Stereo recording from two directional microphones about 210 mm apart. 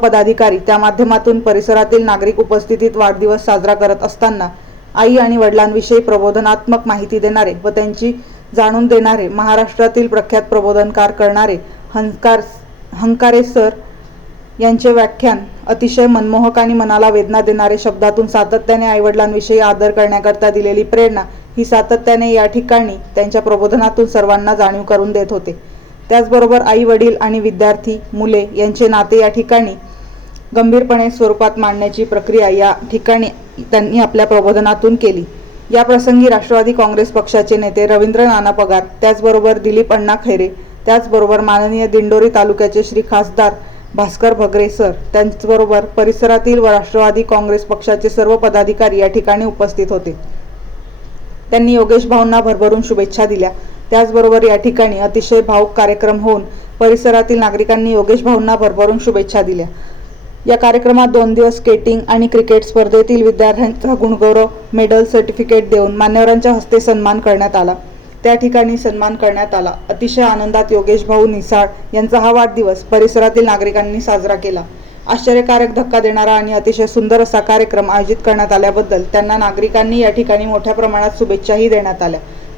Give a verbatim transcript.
पदाधिकारी त्या माध्यमातून परिसरातील नागरिक उपस्थितीत वाढदिवस साजरा करत असताना आई आणि वडिलांविषयी प्रबोधनात्मक माहिती देणारे व त्यांची जाणून देणारे महाराष्ट्रातील प्रख्यात प्रबोधनकार करणारे हंकार हंकारे सर यांचे व्याख्यान अतिशय मनमोहक आणि मनाला वेदना देणारे शब्दातून सातत्याने आईवडिलांविषयी आदर करण्याकरता दिलेली प्रेरणा ही सातत्याने या ठिकाणी त्यांच्या प्रबोधनातून सर्वांना जाणीव करून देत होते। त्याचबरोबर आई वडील आणि विद्यार्थी मुले यांचे नाते या ठिकाणी गंभीरपणे स्वरूपात मांडण्याची प्रक्रिया या ठिकाणी त्यांनी आपल्या प्रबोधनातून केली। या प्रसंगी राष्ट्रवादी काँग्रेस पक्षाचे नेते रवींद्र नाना पगार, त्याचबरोबर दिलीप अण्णा खैरे, त्याचबरोबर माननीय दिंडोरी तालुक्याचे श्री खासदार भास्कर भगरे सर, त्याचबरोबर परिसरातील व राष्ट्रवादी काँग्रेस पक्षाचे सर्व पदाधिकारी या ठिकाणी उपस्थित होते। त्यांनी योगेश भाऊंना भरभरून शुभेच्छा दिल्या। त्याचबरोबर या ठिकाणी अतिशय भावुक कार्यक्रम होऊन परिसरातील नागरिकांनी योगेश भाऊंना भरभरून शुभेच्छा दिल्या। या कार्यक्रमात दोन दिवस स्केटिंग आणि क्रिकेट स्पर्धेतील विद्यार्थ्यांचा गुणगौरव, मेडल, सर्टिफिकेट देऊन मान्यवरांच्या हस्ते सन्मान करण्यात आला। त्या ठिकाणी सन्मान करण्यात आला। अतिशय आनंदात योगेश भाऊ निसाळ यांचा हा वाढदिवस परिसरातील नागरिकांनी साजरा केला। आश्चर्यकारक, धक्का देणारा आणि अतिशय सुंदर असा कार्यक्रम आयोजित करण्यात आल्याबद्दल त्यांना नागरिकांनी या ठिकाणी मोठ्या प्रमाणात शुभेच्छाही देण्यात आल्या।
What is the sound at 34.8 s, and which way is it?
Speech, 20° right (ahead or behind).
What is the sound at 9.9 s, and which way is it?
Speech, 15° right (ahead or behind).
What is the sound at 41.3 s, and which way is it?
A woman's voice, 25° right (ahead or behind).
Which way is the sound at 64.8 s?
25° right (ahead or behind).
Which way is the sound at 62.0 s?
20° right (ahead or behind).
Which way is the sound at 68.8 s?
35° right (ahead or behind).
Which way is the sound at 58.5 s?
35° right (ahead or behind).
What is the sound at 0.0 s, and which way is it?
Speech, 25° right (ahead or behind).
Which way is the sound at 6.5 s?
25° right (ahead or behind).